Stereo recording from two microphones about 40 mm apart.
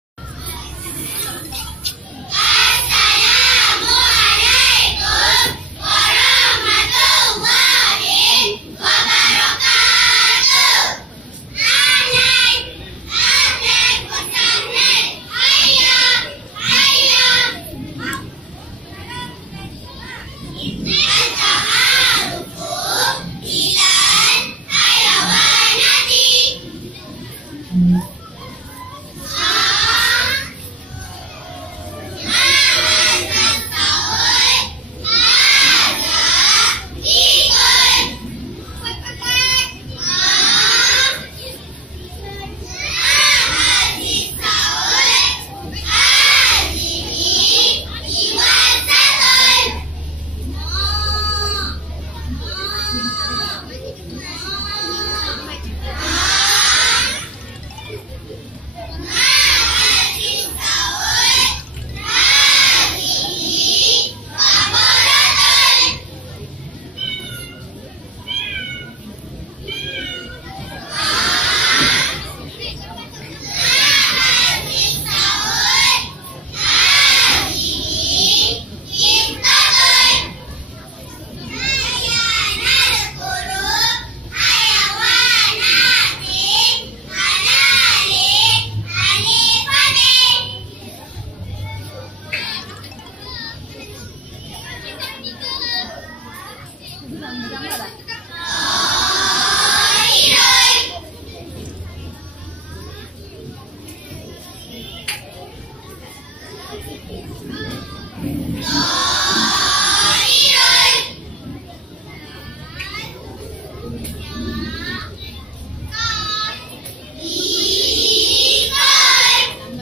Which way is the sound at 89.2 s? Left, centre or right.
Right.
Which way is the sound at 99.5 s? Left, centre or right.
Centre.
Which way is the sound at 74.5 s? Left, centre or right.
Right.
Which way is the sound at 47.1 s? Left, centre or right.
Right.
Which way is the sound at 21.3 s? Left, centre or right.
Right.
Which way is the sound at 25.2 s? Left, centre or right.
Right.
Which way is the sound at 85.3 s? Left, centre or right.
Centre.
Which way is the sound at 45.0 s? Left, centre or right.
Right.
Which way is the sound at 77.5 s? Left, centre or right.
Right.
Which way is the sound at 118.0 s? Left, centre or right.
Right.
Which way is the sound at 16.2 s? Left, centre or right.
Right.